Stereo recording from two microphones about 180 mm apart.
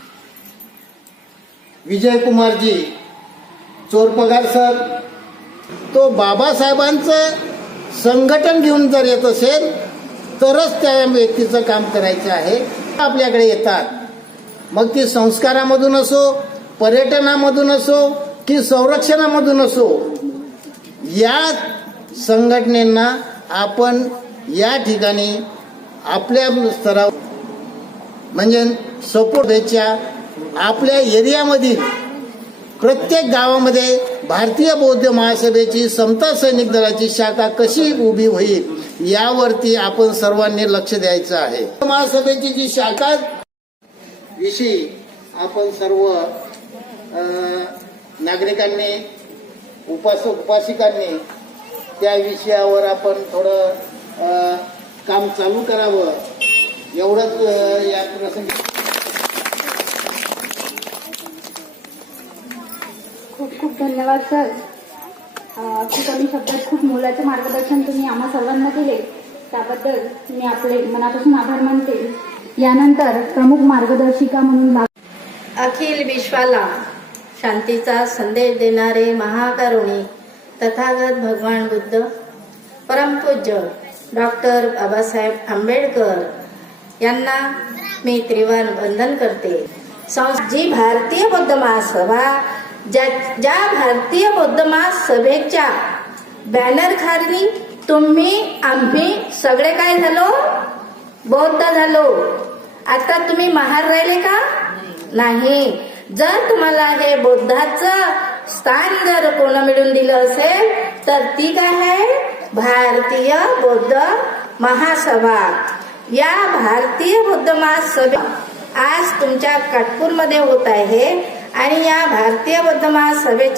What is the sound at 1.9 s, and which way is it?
A man's voice, 5° left (ahead or behind).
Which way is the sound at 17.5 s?
25° left (ahead or behind).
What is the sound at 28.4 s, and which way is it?
A man's voice, centre (ahead or behind).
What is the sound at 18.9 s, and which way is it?
A man's voice, 5° left (ahead or behind).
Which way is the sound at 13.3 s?
Centre (ahead or behind).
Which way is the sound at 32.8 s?
Centre (ahead or behind).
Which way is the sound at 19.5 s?
25° left (ahead or behind).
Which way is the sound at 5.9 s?
Centre (ahead or behind).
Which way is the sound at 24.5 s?
Centre (ahead or behind).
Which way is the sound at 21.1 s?
Centre (ahead or behind).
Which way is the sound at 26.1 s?
Centre (ahead or behind).